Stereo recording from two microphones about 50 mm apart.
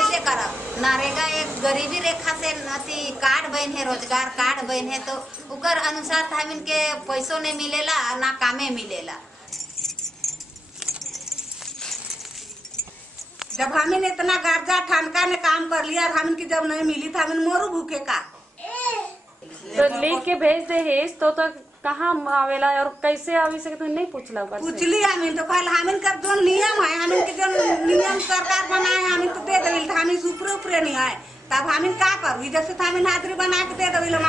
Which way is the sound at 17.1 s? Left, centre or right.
Centre.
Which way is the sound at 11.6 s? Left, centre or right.
Centre.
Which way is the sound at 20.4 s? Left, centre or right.
Right.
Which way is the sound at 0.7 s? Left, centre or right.
Centre.